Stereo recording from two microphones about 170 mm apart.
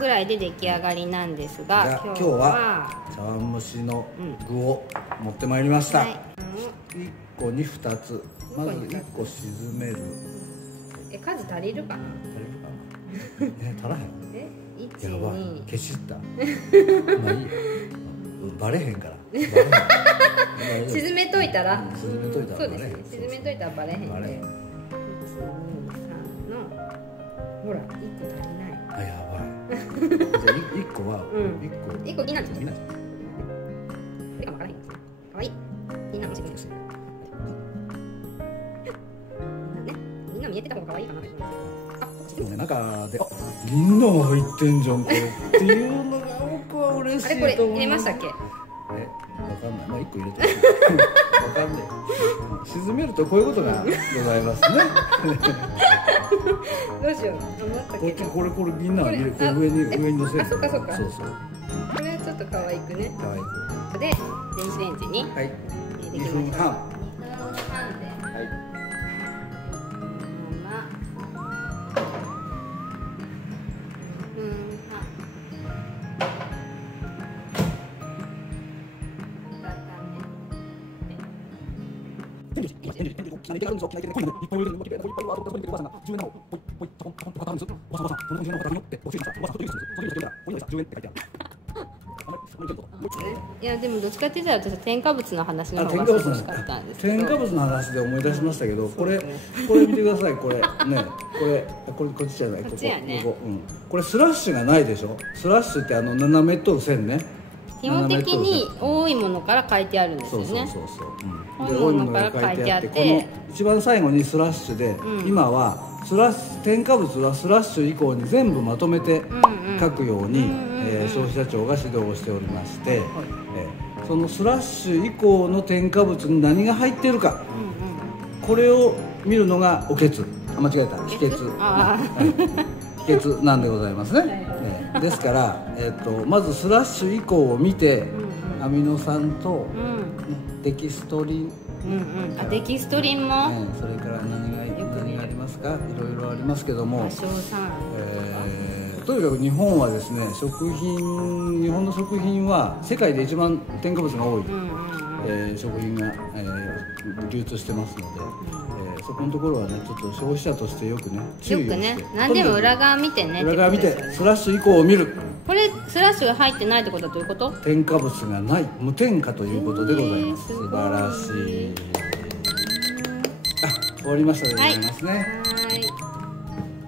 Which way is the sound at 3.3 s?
55° left (ahead or behind).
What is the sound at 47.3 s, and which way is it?
Speech, 55° right (ahead or behind).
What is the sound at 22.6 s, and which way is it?
Music, 60° right (ahead or behind).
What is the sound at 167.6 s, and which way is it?
Speech, 40° left (ahead or behind).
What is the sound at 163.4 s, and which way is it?
Speech, 40° left (ahead or behind).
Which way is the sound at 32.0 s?
65° right (ahead or behind).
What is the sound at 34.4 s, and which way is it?
Music, 60° right (ahead or behind).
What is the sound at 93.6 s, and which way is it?
A woman's voice, 55° right (ahead or behind).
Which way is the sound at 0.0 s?
45° right (ahead or behind).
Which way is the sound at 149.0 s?
30° left (ahead or behind).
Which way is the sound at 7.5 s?
50° left (ahead or behind).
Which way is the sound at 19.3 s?
65° right (ahead or behind).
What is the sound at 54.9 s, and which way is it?
Speech, 40° right (ahead or behind).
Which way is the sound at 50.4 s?
50° right (ahead or behind).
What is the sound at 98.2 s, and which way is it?
Speech, 40° left (ahead or behind).